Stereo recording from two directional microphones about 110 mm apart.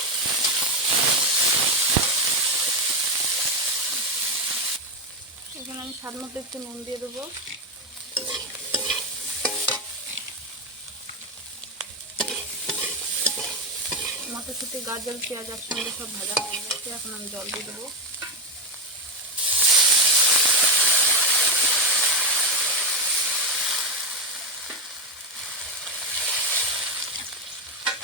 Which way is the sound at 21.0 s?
5° left (ahead or behind).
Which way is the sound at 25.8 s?
5° left (ahead or behind).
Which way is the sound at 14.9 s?
30° right (ahead or behind).